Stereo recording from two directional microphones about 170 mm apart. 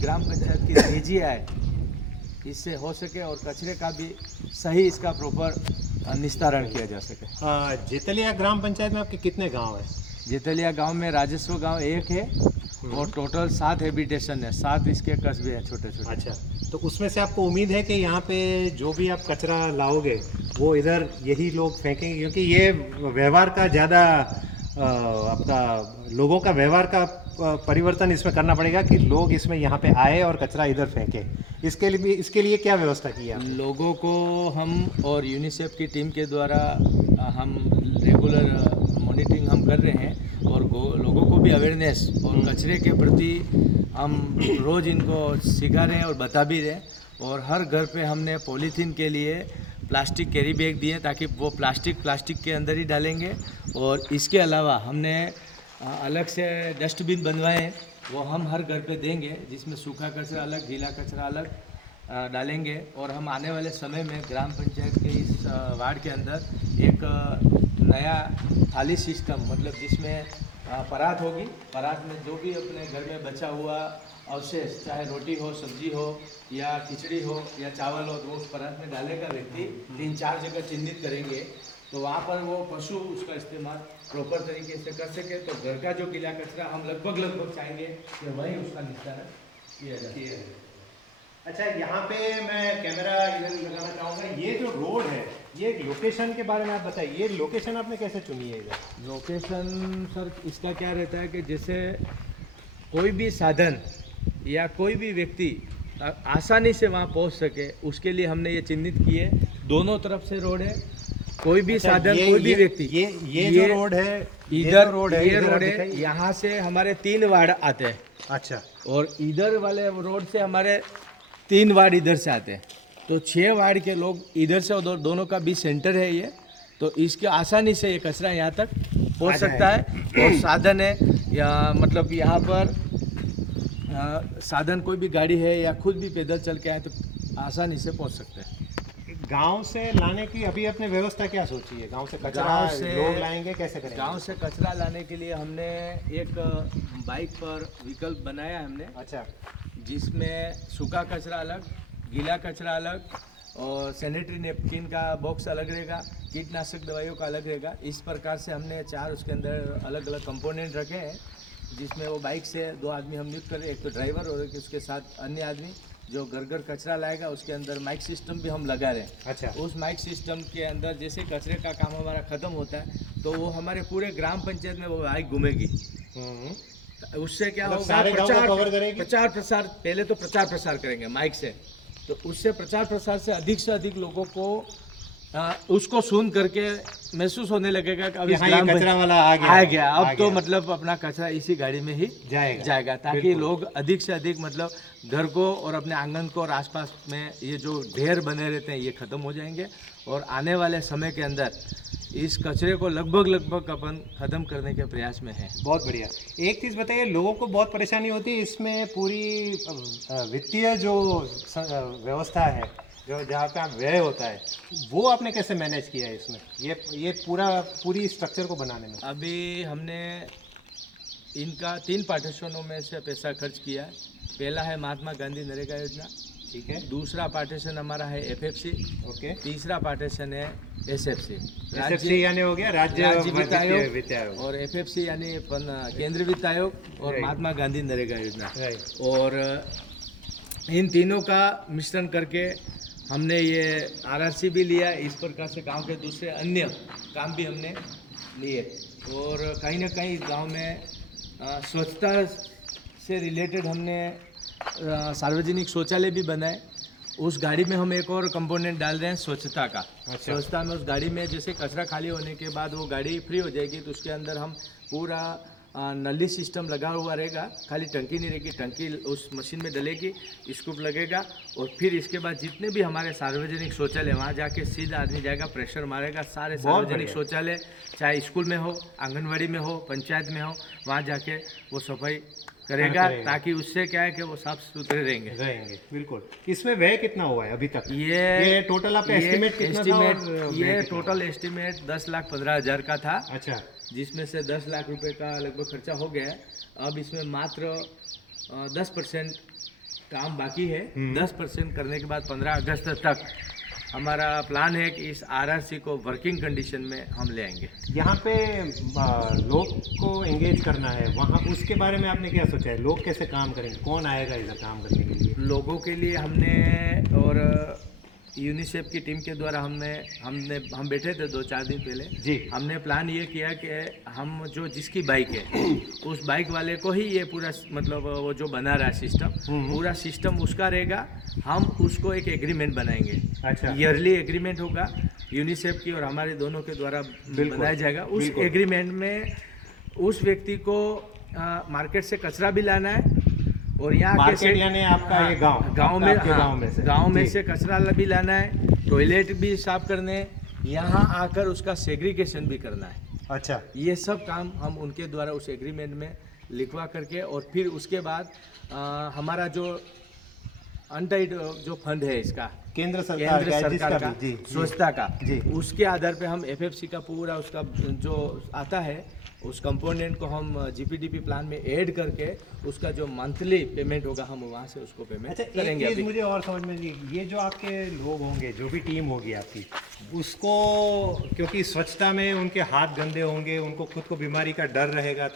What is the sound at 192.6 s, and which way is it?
A man's voice, 5° right (ahead or behind).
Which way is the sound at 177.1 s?
90° left.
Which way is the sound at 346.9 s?
15° left (ahead or behind).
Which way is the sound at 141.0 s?
40° left (ahead or behind).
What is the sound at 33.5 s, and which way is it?
Speech, 45° left (ahead or behind).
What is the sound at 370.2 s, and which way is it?
A man's voice, 10° left (ahead or behind).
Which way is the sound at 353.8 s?
15° right (ahead or behind).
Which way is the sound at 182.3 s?
55° left (ahead or behind).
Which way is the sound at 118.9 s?
35° right (ahead or behind).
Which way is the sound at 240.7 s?
90° left.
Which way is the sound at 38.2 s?
35° left (ahead or behind).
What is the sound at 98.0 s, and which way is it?
Speech, 25° right (ahead or behind).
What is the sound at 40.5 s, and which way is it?
Speech, 30° left (ahead or behind).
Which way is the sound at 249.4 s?
60° left (ahead or behind).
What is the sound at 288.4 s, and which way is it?
A man's voice, 55° left (ahead or behind).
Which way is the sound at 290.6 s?
25° left (ahead or behind).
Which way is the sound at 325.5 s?
35° left (ahead or behind).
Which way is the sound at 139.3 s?
55° left (ahead or behind).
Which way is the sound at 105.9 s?
70° right (ahead or behind).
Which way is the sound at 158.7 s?
20° left (ahead or behind).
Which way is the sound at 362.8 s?
20° left (ahead or behind).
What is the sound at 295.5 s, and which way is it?
Speech, 65° left (ahead or behind).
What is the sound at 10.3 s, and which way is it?
Speech, 10° left (ahead or behind).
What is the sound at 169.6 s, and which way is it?
Speech, 30° left (ahead or behind).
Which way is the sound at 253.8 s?
30° left (ahead or behind).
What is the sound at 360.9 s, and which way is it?
A man's voice, 20° right (ahead or behind).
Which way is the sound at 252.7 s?
45° left (ahead or behind).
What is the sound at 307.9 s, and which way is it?
Speech, 20° left (ahead or behind).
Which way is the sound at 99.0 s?
10° right (ahead or behind).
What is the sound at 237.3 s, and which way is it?
Speech, 35° left (ahead or behind).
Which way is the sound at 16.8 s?
45° right (ahead or behind).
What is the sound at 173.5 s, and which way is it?
Speech, 65° left (ahead or behind).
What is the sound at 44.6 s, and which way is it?
Speech, 25° left (ahead or behind).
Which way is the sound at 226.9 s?
10° left (ahead or behind).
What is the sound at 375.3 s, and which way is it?
A man's voice, 40° left (ahead or behind).